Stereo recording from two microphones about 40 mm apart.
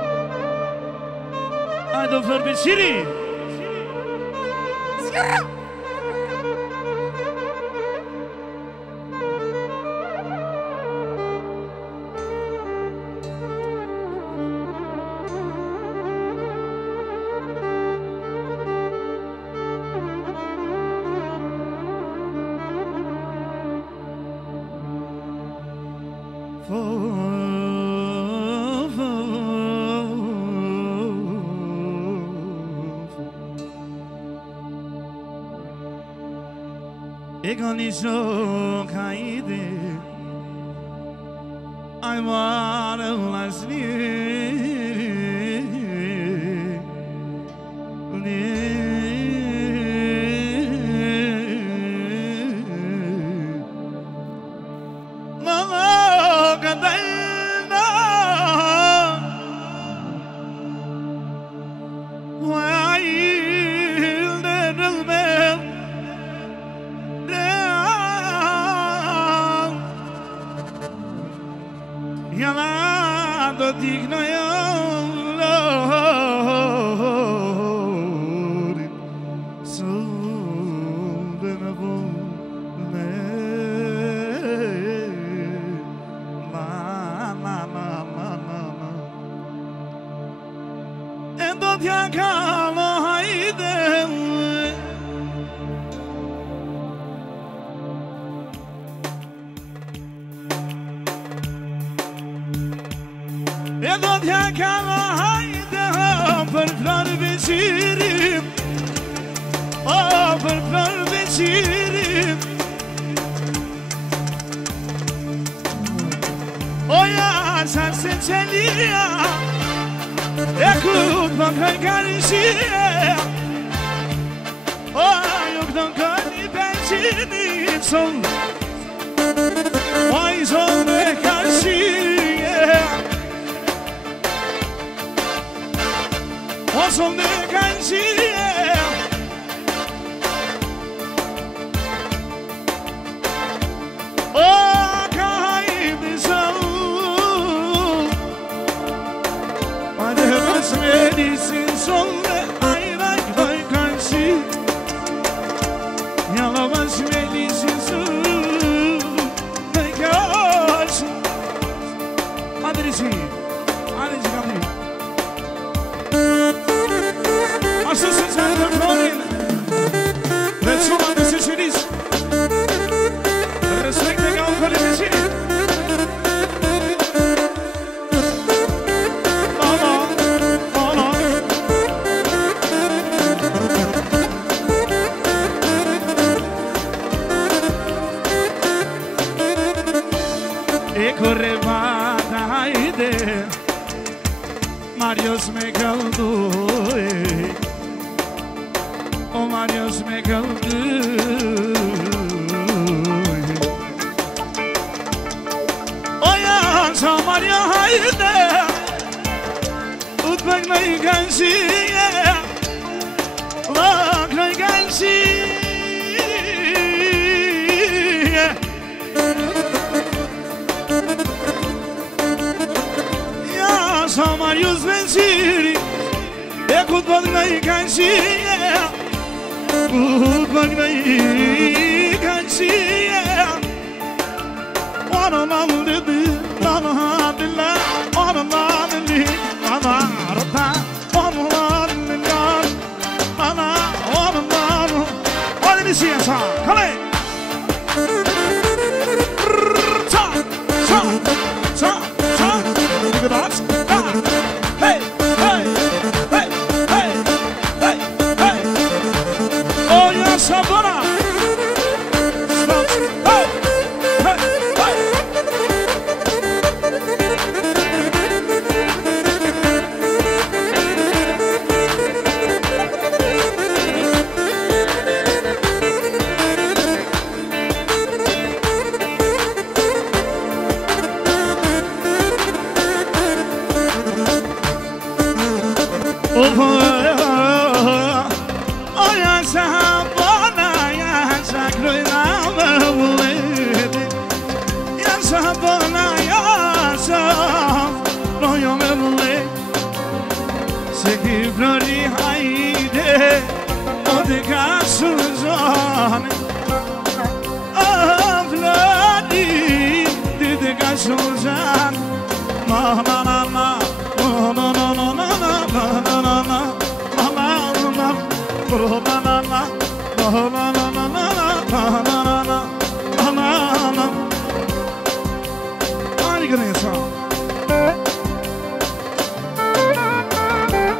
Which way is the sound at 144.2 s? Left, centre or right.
Centre.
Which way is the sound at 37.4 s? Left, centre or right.
Centre.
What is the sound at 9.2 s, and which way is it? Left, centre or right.
Music, centre.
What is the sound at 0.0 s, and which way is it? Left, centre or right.
Music, centre.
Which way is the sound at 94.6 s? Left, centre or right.
Centre.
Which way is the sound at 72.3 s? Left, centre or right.
Centre.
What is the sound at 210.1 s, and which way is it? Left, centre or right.
Music, centre.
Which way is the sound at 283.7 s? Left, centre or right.
Centre.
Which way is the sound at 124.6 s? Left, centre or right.
Centre.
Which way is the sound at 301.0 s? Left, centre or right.
Centre.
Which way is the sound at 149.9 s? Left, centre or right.
Centre.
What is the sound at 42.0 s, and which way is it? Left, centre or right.
Music, centre.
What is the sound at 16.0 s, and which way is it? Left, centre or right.
Music, centre.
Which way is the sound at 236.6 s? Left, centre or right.
Centre.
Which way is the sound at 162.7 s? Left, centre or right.
Centre.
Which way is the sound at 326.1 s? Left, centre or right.
Centre.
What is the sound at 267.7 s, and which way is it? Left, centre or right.
Music, centre.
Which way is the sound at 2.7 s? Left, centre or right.
Right.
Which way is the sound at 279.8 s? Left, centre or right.
Centre.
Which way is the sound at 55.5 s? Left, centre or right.
Centre.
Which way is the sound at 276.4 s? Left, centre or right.
Centre.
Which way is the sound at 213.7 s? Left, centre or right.
Centre.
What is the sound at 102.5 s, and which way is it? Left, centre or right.
Music, centre.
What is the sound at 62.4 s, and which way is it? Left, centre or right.
Music, centre.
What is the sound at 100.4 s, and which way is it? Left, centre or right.
Music, centre.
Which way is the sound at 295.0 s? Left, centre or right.
Centre.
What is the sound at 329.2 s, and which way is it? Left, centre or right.
Music, centre.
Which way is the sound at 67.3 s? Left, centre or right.
Centre.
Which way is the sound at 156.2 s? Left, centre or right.
Centre.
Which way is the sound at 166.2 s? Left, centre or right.
Centre.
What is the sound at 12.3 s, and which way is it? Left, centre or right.
Saxophone, centre.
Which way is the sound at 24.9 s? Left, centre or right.
Centre.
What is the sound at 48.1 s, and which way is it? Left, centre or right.
Music, centre.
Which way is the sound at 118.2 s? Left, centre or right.
Centre.